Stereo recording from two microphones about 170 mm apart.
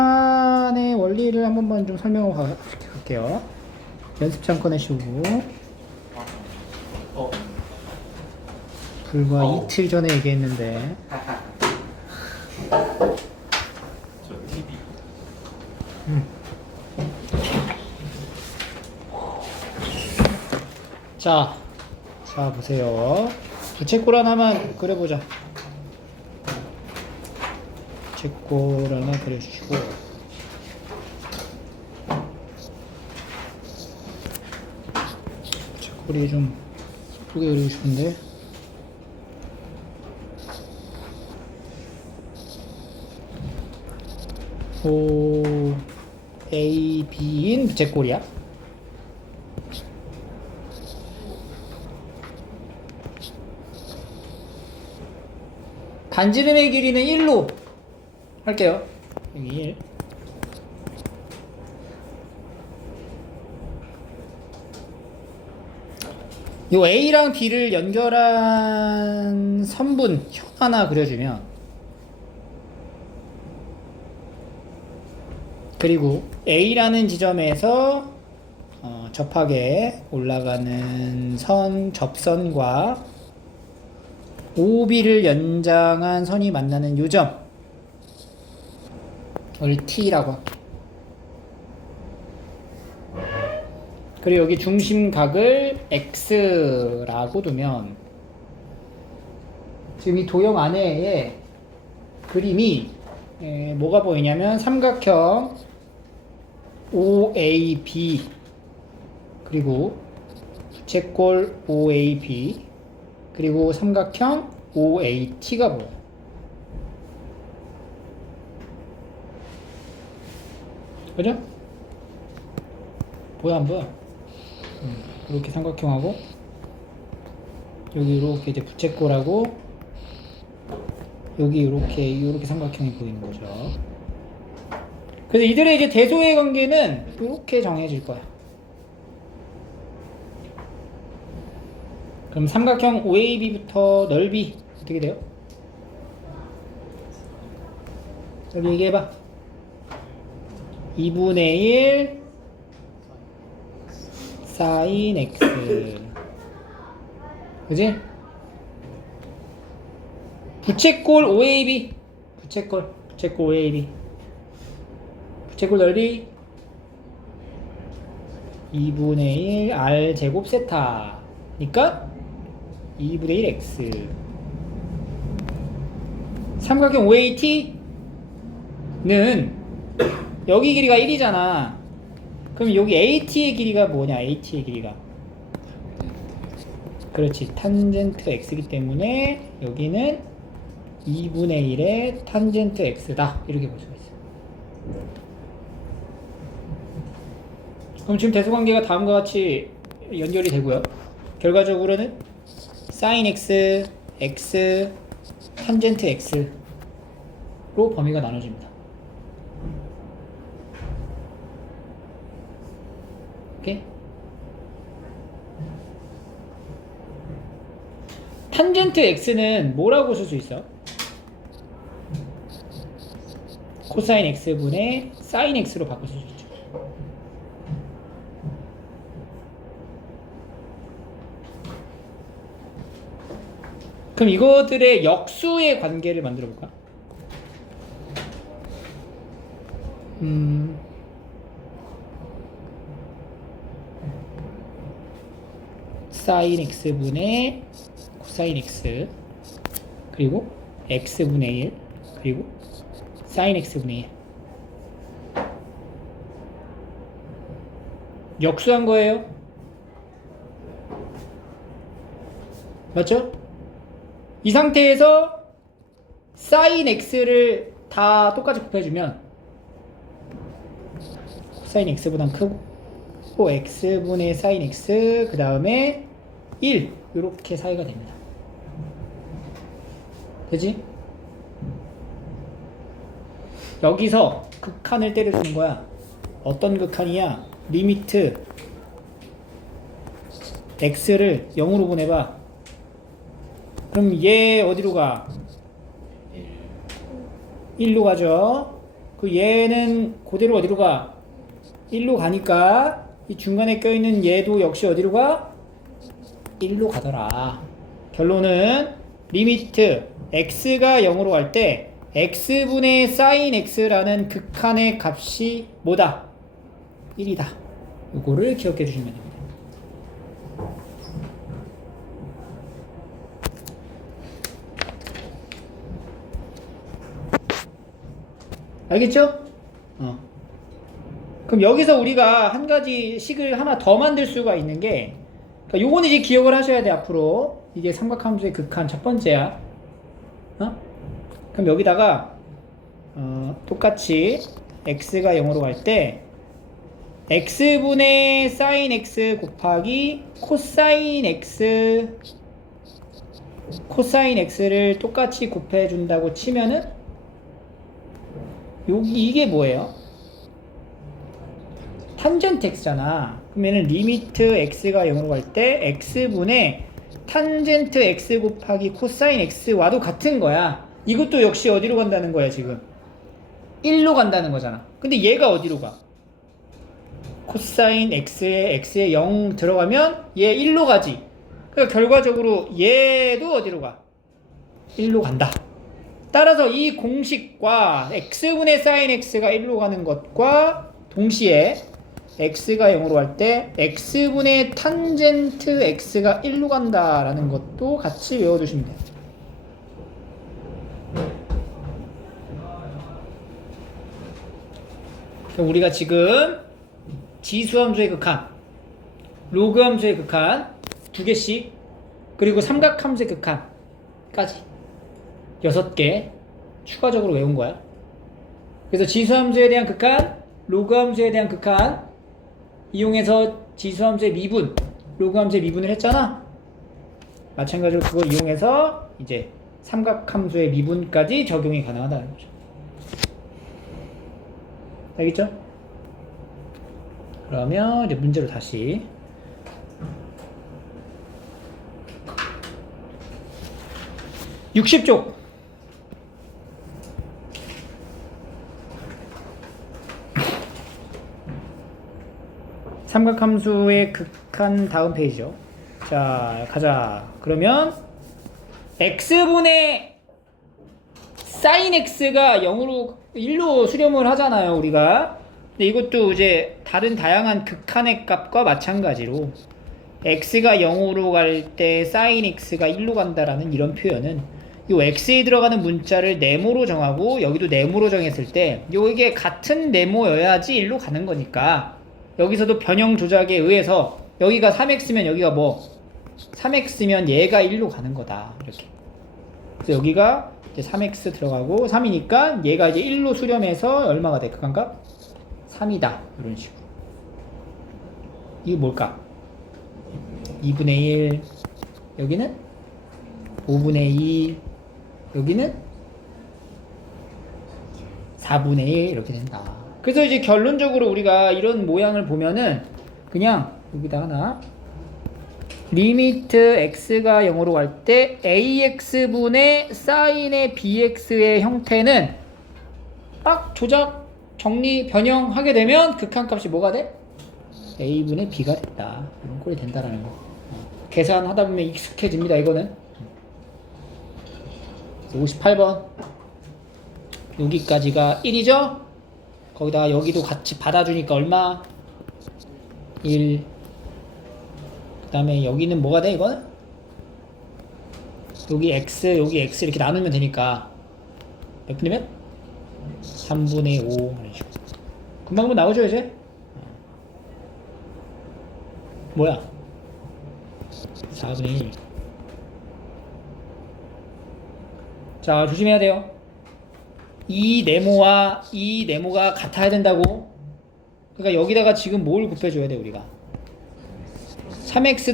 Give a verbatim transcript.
계산의 원리를 한 번만 좀 설명을 할게요. 연습창 꺼내시고 어. 불과 어. 이틀 전에 얘기했는데 저 티비 음. 자, 자 보세요. 부채꼴 하나만 그려보자. 부채꼴 하나 그려주시고 부채꼴이 좀 예쁘게 그리고 싶은데 오 A, B인 부채꼴이야. 반지름의 길이는 일로 할게요. 여기 일. 요 A랑 B를 연결한 선분 형 하나 그려주면, 그리고 A라는 지점에서 어, 접하게 올라가는 선 접선과 오비를 연장한 선이 만나는 요점을 T라고 할게. 그리고 여기 중심각을 X라고 두면 지금 이 도형 안에 그림이 에, 뭐가 보이냐면 삼각형 오 에이 비 그리고 부채꼴 오 에이 비 그리고 삼각형 오 에이 티가 보여. 그죠? 보여 안 보여? 음, 이렇게 삼각형하고 여기 이렇게 이제 부채꼴하고 여기 이렇게 이렇게 삼각형이 보이는 거죠. 그래서 이들의 이제 대소의 관계는 이렇게 정해질 거야. 그럼 삼각형 오 에이 비부터 넓이 어떻게 돼요? 넓이 얘기해봐. 이분의 일 사인 X. 그지? 부채꼴 오 에이 비. 부채꼴. 부채꼴 오 에이 비. 부채꼴 넓이 이분의 일 R 제곱 세타. 니까 이분의 일 X. 삼각형 오 에이 티는 여기 길이가 일이잖아. 그럼 여기 에이 티의 길이가 뭐냐? 에이 티의 길이가 그렇지, 탄젠트 X이기 때문에 여기는 이분의 일의 탄젠트 X다, 이렇게 볼 수가 있어. 그럼 지금 대소관계가 다음과 같이 연결이 되고요. 결과적으로는 사인 X, X, 탄젠트 X로 범위가 나눠집니다. 오케이? 탄젠트 X는 뭐라고 쓸 수 있어? 코사인 X분의 사인 X로 바꿀 수 있죠. 그럼 이것들의 역수의 관계를 만들어 볼까? 음. 사인 X분의 코사인 X 그리고 X분의 일 그리고 사인 X분의 일. 역수한 거예요. 맞죠? 이 상태에서 사인 X를 다 똑같이 곱해주면 코사인 X보다 크고 X분의 사인 X 그 다음에 일 이렇게 사이가 됩니다. 되지? 여기서 극한을 때려주는 거야. 어떤 극한이야? 리미트 X를 영으로 보내봐. 그럼 얘 어디로 가? 일로 가죠. 그 얘는 그대로 어디로 가? 일로 가니까 이 중간에 껴있는 얘도 역시 어디로 가? 일로 가더라. 결론은 리미트 x가 영으로 갈 때 x분의 sin x라는 극한의 값이 뭐다? 일이다. 이거를 기억해 주시면 됩니다. 알겠죠? 어. 그럼 여기서 우리가 한 가지 식을 하나 더 만들 수가 있는 게, 그러니까 요거는 이제 기억을 하셔야 돼. 앞으로 이게 삼각함수의 극한 첫 번째야. 어? 그럼 여기다가 어, 똑같이 x가 영으로 갈 때 x분의 sin x 곱하기 코사인 x 코사인 x를 똑같이 곱해준다고 치면은 여기 이게 뭐예요? 탄젠트 x잖아. 그러면은 리미트 x가 영으로 갈 때 x분의 탄젠트 x 곱하기 코사인 x와도 같은 거야. 이것도 역시 어디로 간다는 거야 지금? 일로 간다는 거잖아. 근데 얘가 어디로 가? 코사인 x에 x에 영 들어가면 얘 일로 가지. 그러니까 결과적으로 얘도 어디로 가? 일로 간다. 따라서 이 공식과 x분의 sin x가 일로 가는 것과 동시에 x가 영으로 갈 때 x분의 탄젠트 x가 일로 간다라는 것도 같이 외워두시면 돼요. 우리가 지금 지수함수의 극한, 로그함수의 극한 두 개씩, 그리고 삼각함수의 극한까지 여섯 개 추가적으로 외운 거야. 그래서 지수함수에 대한 극한, 로그함수에 대한 극한 이용해서 지수함수의 미분, 로그함수의 미분을 했잖아. 마찬가지로 그걸 이용해서 이제 삼각함수의 미분까지 적용이 가능하다는 거죠. 알겠죠? 그러면 이제 문제로 다시 육십 쪽 삼각함수의 극한 다음 페이지죠. 자, 가자. 그러면 x분의 sin x가 영으로 일로 수렴을 하잖아요, 우리가. 근데 이것도 이제 다른 다양한 극한의 값과 마찬가지로 x가 영으로 갈 때 sin x가 일로 간다라는 이런 표현은 이 x에 들어가는 문자를 네모로 정하고 여기도 네모로 정했을 때 이게 같은 네모여야지 일로 가는 거니까 여기서도 변형 조작에 의해서 여기가 삼 엑스면 여기가 뭐 삼 엑스면 얘가 일로 가는 거다. 이렇게. 그래서 여기가 이제 삼 엑스 들어가고 삼이니까 얘가 이제 일로 수렴해서 얼마가 돼? 극한값? 삼이다. 이런 식으로. 이게 뭘까? 이분의 일. 여기는 오분의 이. 여기는 사분의 일. 이렇게 된다. 그래서 이제 결론적으로 우리가 이런 모양을 보면은 그냥 여기다 하나 리미트 x가 영으로 갈 때 ax분의 sin의 bx의 형태는 딱 조작, 정리, 변형하게 되면 극한값이 뭐가 돼? a분의 b가 됐다. 이런 꼴이 된다라는 거. 어. 계산하다 보면 익숙해집니다. 이거는. 오십팔 번 여기까지가 일이죠? 거기다가 여기도 같이 받아주니까 얼마? 일. 그 다음에 여기는 뭐가 돼, 이건? 여기 x, 여기 x 이렇게 나누면 되니까 몇 분이면? 삼분의 오. 금방 한번 나오죠, 이제? 뭐야? 사분의 일. 자, 조심해야 돼요. 이 네모와 이 네모가 같아야 된다고. 그러니까 여기다가 지금 뭘 곱해줘야 돼, 우리가? 삼 엑스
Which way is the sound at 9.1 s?
20° left (ahead or behind).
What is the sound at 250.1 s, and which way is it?
A woman's voice, 35° left (ahead or behind).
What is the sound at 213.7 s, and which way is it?
Speech, 35° left (ahead or behind).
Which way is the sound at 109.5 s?
30° left (ahead or behind).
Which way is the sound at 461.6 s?
35° left (ahead or behind).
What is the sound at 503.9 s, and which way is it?
Speech, 15° right (ahead or behind).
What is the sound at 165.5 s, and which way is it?
A woman's voice, 35° left (ahead or behind).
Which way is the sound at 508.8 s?
10° right (ahead or behind).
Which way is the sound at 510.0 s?
25° left (ahead or behind).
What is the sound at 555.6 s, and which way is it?
Speech, 40° left (ahead or behind).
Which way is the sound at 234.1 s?
35° left (ahead or behind).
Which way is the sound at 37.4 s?
20° left (ahead or behind).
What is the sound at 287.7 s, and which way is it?
Speech, 40° left (ahead or behind).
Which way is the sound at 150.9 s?
35° left (ahead or behind).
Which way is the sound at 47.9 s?
25° left (ahead or behind).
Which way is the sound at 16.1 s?
20° left (ahead or behind).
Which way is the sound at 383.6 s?
30° left (ahead or behind).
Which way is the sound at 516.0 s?
30° left (ahead or behind).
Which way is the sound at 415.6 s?
35° left (ahead or behind).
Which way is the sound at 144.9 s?
35° left (ahead or behind).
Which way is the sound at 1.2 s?
25° left (ahead or behind).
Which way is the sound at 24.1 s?
35° left (ahead or behind).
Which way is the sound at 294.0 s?
35° left (ahead or behind).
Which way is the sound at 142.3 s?
35° left (ahead or behind).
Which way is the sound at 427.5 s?
35° left (ahead or behind).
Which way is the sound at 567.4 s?
30° left (ahead or behind).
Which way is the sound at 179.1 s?
35° left (ahead or behind).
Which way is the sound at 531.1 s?
40° left (ahead or behind).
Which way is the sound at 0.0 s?
25° left (ahead or behind).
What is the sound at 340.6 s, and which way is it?
Speech, 30° left (ahead or behind).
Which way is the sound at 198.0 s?
35° left (ahead or behind).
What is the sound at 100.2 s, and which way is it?
Speech, 25° left (ahead or behind).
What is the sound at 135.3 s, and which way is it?
A man's voice, 35° left (ahead or behind).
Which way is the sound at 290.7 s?
40° left (ahead or behind).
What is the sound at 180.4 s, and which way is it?
Speech, 35° left (ahead or behind).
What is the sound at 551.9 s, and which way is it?
Speech, 35° left (ahead or behind).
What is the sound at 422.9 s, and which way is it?
A man's voice, 35° left (ahead or behind).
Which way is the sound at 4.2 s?
20° left (ahead or behind).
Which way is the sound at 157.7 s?
30° left (ahead or behind).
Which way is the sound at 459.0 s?
25° left (ahead or behind).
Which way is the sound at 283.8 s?
35° left (ahead or behind).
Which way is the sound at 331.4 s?
40° left (ahead or behind).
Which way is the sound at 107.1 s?
35° left (ahead or behind).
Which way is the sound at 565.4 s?
30° left (ahead or behind).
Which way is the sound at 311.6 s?
35° left (ahead or behind).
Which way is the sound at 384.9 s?
30° left (ahead or behind).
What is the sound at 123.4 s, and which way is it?
A man's voice, 35° left (ahead or behind).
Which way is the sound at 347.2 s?
40° left (ahead or behind).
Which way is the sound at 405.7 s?
25° left (ahead or behind).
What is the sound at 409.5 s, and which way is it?
A man's voice, 30° left (ahead or behind).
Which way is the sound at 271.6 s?
35° left (ahead or behind).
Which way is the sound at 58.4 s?
25° left (ahead or behind).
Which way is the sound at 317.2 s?
30° left (ahead or behind).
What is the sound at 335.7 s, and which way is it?
Speech, 35° left (ahead or behind).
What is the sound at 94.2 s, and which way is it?
Speech, 35° left (ahead or behind).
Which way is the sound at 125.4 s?
35° left (ahead or behind).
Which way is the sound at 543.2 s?
35° left (ahead or behind).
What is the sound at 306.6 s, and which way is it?
Speech, 35° left (ahead or behind).